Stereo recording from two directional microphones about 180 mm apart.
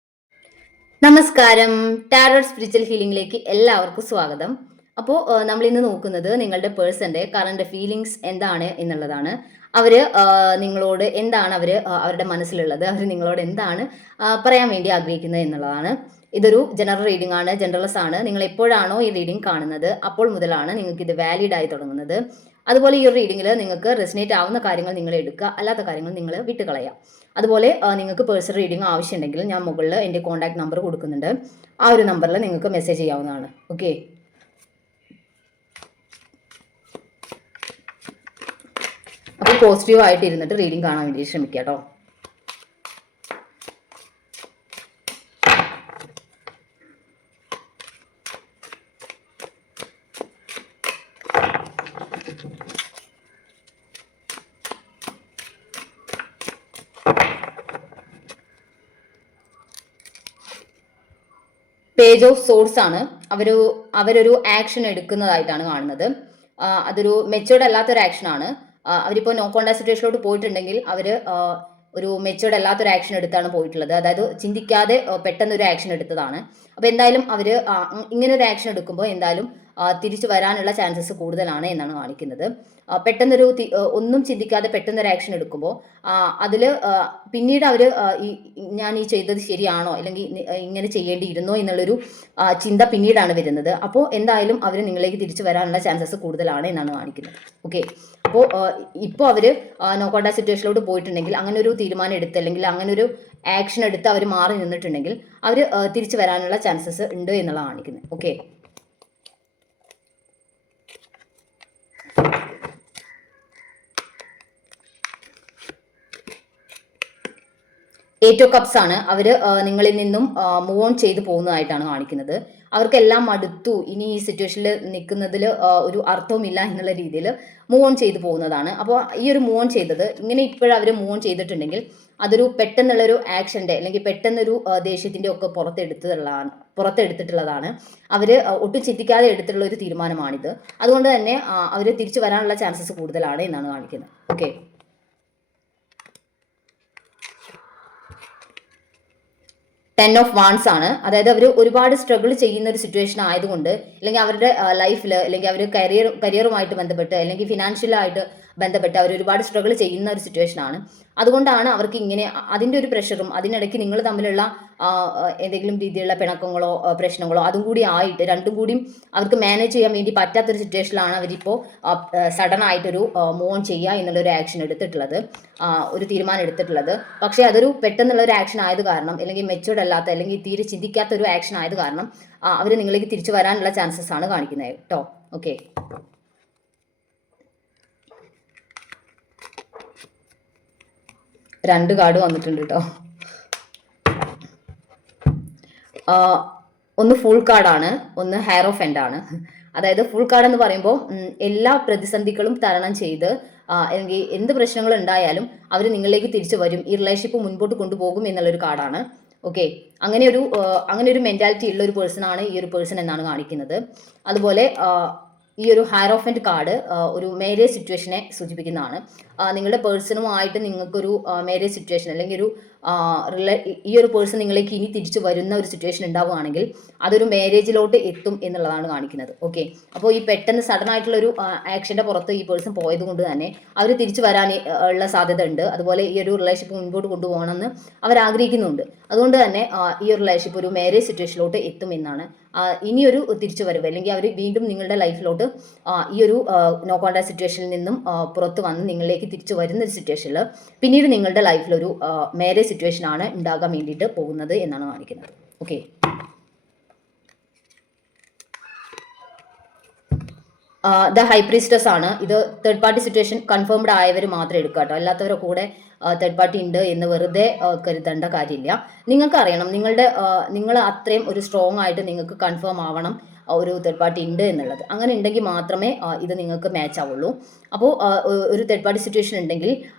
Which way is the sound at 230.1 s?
10° right (ahead or behind).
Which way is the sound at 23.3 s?
15° right (ahead or behind).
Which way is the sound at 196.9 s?
15° right (ahead or behind).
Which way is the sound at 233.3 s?
15° right (ahead or behind).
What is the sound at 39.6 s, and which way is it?
A woman's voice, 15° right (ahead or behind).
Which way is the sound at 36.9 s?
15° left (ahead or behind).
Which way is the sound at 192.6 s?
15° right (ahead or behind).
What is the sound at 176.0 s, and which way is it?
A woman's voice, 15° right (ahead or behind).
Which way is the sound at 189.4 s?
Centre (ahead or behind).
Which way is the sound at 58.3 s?
25° left (ahead or behind).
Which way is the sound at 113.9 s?
5° right (ahead or behind).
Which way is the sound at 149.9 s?
15° right (ahead or behind).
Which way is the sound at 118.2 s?
15° right (ahead or behind).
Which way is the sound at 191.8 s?
15° right (ahead or behind).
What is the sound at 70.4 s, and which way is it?
A woman's voice, 15° right (ahead or behind).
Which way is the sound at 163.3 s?
15° right (ahead or behind).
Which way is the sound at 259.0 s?
5° right (ahead or behind).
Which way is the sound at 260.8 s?
15° right (ahead or behind).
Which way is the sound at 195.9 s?
Centre (ahead or behind).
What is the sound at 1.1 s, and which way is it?
A woman's voice, 15° right (ahead or behind).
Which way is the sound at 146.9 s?
Centre (ahead or behind).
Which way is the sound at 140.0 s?
15° right (ahead or behind).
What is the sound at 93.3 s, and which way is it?
A woman's voice, 10° right (ahead or behind).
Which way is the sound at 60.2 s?
10° right (ahead or behind).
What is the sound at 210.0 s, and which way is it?
A woman's voice, 15° right (ahead or behind).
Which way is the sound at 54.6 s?
15° left (ahead or behind).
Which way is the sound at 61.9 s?
15° right (ahead or behind).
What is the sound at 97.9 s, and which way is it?
A woman's voice, 15° right (ahead or behind).